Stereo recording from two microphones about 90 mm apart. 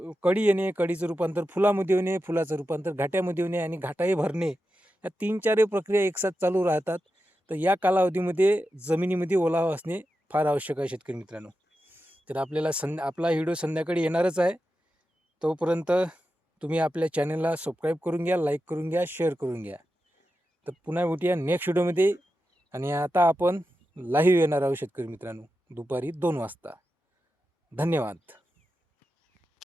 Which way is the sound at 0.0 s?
15° right (ahead or behind).